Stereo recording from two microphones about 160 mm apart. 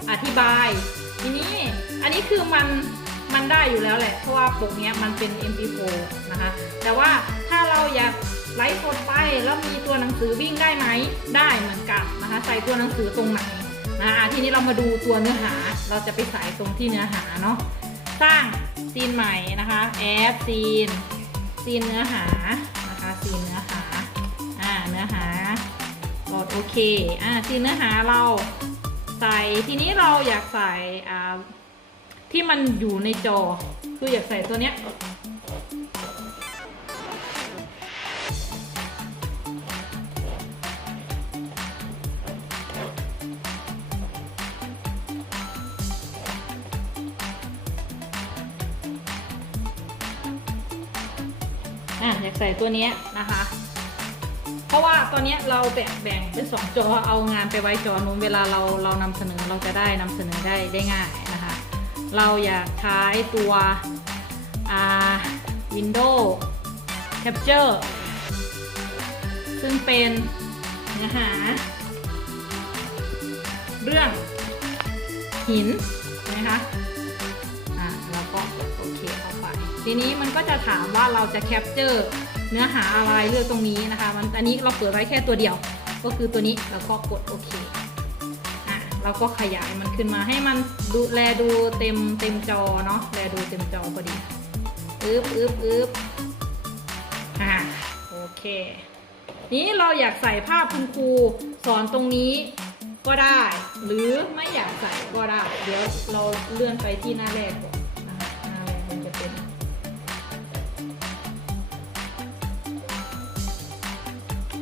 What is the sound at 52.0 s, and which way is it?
Speech, 55° left (ahead or behind).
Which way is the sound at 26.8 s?
50° left (ahead or behind).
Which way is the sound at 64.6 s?
60° left (ahead or behind).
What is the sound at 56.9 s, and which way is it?
Speech, 55° left (ahead or behind).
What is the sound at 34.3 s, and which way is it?
Speech, 60° left (ahead or behind).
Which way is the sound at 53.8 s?
Centre (ahead or behind).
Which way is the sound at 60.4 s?
65° left (ahead or behind).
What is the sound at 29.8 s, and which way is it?
A woman's voice, 55° left (ahead or behind).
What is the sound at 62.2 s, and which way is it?
Speech, 60° left (ahead or behind).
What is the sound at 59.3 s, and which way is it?
Speech, centre (ahead or behind).